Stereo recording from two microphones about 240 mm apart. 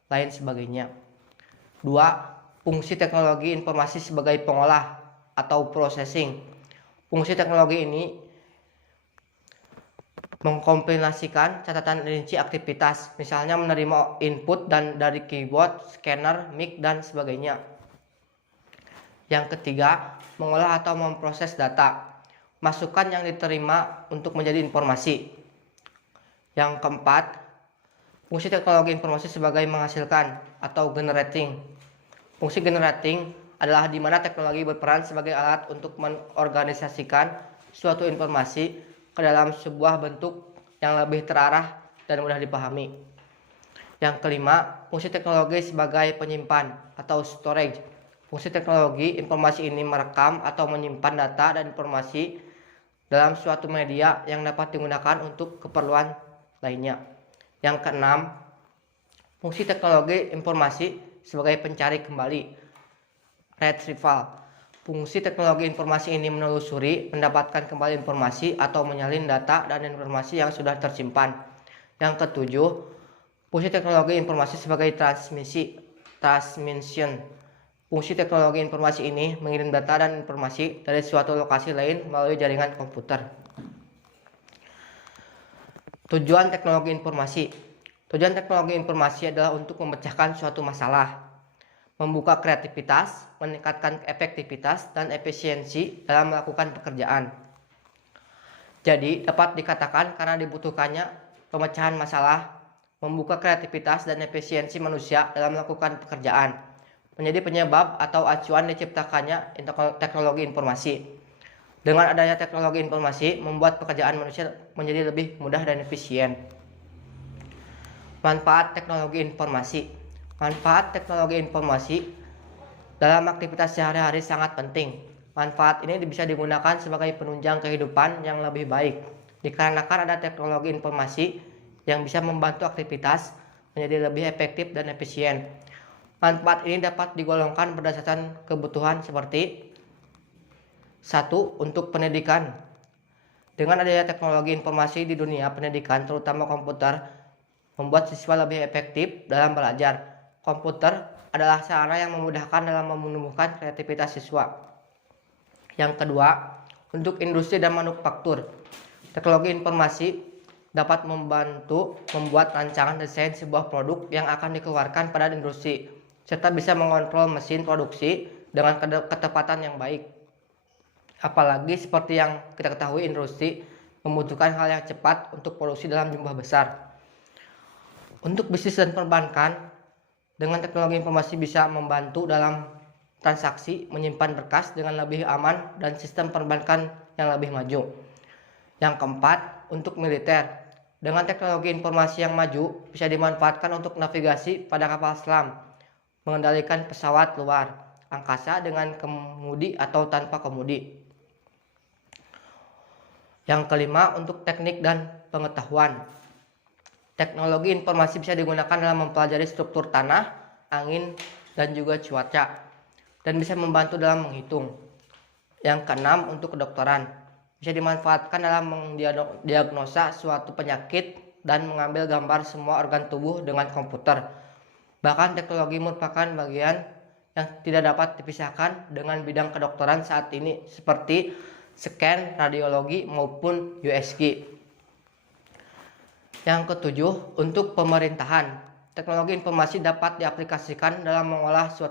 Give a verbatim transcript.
lain sebagainya. Dua, fungsi teknologi informasi sebagai pengolah atau processing. Fungsi teknologi ini mengkombinasikan catatan rinci aktivitas, misalnya menerima input dan dari keyboard, scanner, mic, dan sebagainya. Yang ketiga, mengolah atau memproses data, masukan yang diterima untuk menjadi informasi. Yang keempat, fungsi teknologi informasi sebagai menghasilkan atau generating. Fungsi generating adalah di mana teknologi berperan sebagai alat untuk mengorganisasikan suatu informasi ke dalam sebuah bentuk yang lebih terarah dan mudah dipahami. Yang kelima, fungsi teknologi sebagai penyimpan atau storage. Fungsi teknologi informasi ini merekam atau menyimpan data dan informasi dalam suatu media yang dapat digunakan untuk keperluan lainnya. Yang keenam, fungsi teknologi informasi sebagai pencari kembali, retrieval. Fungsi teknologi informasi ini menelusuri, mendapatkan kembali informasi atau menyalin data dan informasi yang sudah tersimpan. Yang ketujuh, fungsi teknologi informasi sebagai transmisi, transmission. Fungsi teknologi informasi ini mengirim data dan informasi dari suatu lokasi lain melalui jaringan komputer. Tujuan teknologi informasi. Tujuan teknologi informasi adalah untuk memecahkan suatu masalah, membuka kreativitas, meningkatkan efektivitas dan efisiensi dalam melakukan pekerjaan. Jadi dapat dikatakan karena dibutuhkannya pemecahan masalah, membuka kreativitas dan efisiensi manusia dalam melakukan pekerjaan, menjadi penyebab atau acuan diciptakannya teknologi informasi. Dengan adanya teknologi informasi, membuat pekerjaan manusia menjadi lebih mudah dan efisien. Manfaat teknologi informasi. Manfaat teknologi informasi dalam aktivitas sehari-hari sangat penting. Manfaat ini bisa digunakan sebagai penunjang kehidupan yang lebih baik, dikarenakan ada teknologi informasi yang bisa membantu aktivitas menjadi lebih efektif dan efisien. Manfaat ini dapat digolongkan berdasarkan kebutuhan seperti satu. Untuk pendidikan. Dengan adanya teknologi informasi di dunia pendidikan, terutama komputer, membuat siswa lebih efektif dalam belajar. Komputer adalah sarana yang memudahkan dalam menumbuhkan kreativitas siswa. Yang kedua, untuk industri dan manufaktur. Teknologi informasi dapat membantu membuat rancangan desain sebuah produk yang akan dikeluarkan pada industri, serta bisa mengontrol mesin produksi dengan ketepatan yang baik. Apalagi seperti yang kita ketahui, industri membutuhkan hal yang cepat untuk produksi dalam jumlah besar. Untuk bisnis dan perbankan, dengan teknologi informasi bisa membantu dalam transaksi, menyimpan berkas dengan lebih aman, dan sistem perbankan yang lebih maju. Yang keempat, untuk militer. Dengan teknologi informasi yang maju, bisa dimanfaatkan untuk navigasi pada kapal selam, mengendalikan pesawat luar angkasa dengan kemudi atau tanpa kemudi. Yang kelima, untuk teknik dan pengetahuan. Teknologi informasi bisa digunakan dalam mempelajari struktur tanah, angin, dan juga cuaca, dan bisa membantu dalam menghitung. Yang keenam, untuk kedokteran. Bisa dimanfaatkan dalam mendiagnosa suatu penyakit dan mengambil gambar semua organ tubuh dengan komputer. Bahkan teknologi merupakan bagian yang tidak dapat dipisahkan dengan bidang kedokteran saat ini, seperti scan, radiologi, maupun U S G. Yang ketujuh, untuk pemerintahan. Teknologi informasi dapat diaplikasikan dalam mengolah suatu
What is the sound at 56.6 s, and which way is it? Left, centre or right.
Speech, left.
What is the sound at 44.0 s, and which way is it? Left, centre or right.
A man's voice, left.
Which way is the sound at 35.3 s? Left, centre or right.
Left.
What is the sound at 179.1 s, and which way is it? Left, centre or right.
A woman's voice, left.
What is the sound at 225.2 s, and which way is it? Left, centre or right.
Speech, left.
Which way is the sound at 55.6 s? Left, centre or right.
Left.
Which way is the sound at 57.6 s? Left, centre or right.
Left.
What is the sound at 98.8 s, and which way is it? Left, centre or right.
Speech, left.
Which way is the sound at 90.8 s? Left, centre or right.
Left.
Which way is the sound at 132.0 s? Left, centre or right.
Left.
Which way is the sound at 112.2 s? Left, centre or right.
Left.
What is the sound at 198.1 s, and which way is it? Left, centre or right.
Speech, left.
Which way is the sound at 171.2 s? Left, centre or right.
Left.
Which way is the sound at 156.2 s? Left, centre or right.
Left.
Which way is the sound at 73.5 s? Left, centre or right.
Left.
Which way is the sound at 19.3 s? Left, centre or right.
Left.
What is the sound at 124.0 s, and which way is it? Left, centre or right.
A man's voice, left.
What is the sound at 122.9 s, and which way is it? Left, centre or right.
A man's voice, left.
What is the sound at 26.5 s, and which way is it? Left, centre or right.
Speech, left.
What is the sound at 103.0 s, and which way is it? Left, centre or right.
Speech, left.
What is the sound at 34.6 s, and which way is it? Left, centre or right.
Speech, left.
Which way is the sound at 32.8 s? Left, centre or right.
Left.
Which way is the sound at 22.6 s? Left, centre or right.
Left.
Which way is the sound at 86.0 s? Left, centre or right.
Left.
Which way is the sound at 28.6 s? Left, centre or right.
Left.